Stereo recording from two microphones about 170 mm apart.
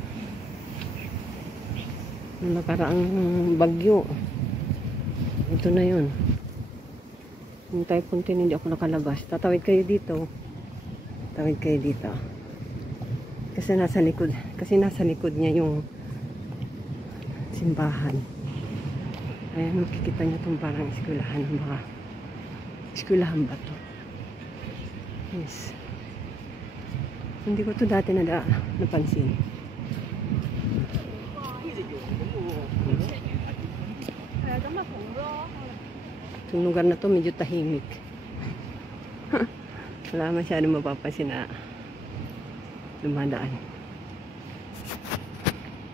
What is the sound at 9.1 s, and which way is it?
Speech, 5° left (ahead or behind).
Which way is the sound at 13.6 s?
5° left (ahead or behind).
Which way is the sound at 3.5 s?
20° left (ahead or behind).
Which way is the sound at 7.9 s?
10° right (ahead or behind).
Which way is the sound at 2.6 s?
Centre (ahead or behind).